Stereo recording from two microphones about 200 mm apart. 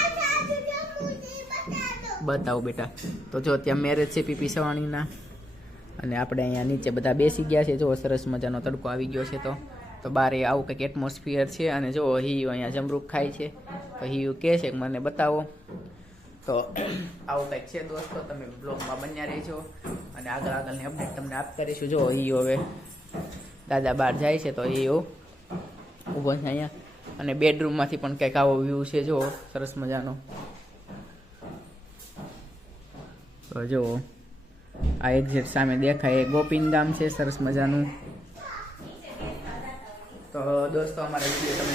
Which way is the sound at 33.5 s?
5° right (ahead or behind).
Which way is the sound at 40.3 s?
5° left (ahead or behind).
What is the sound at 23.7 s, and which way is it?
A man's voice, 5° right (ahead or behind).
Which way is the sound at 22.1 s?
10° left (ahead or behind).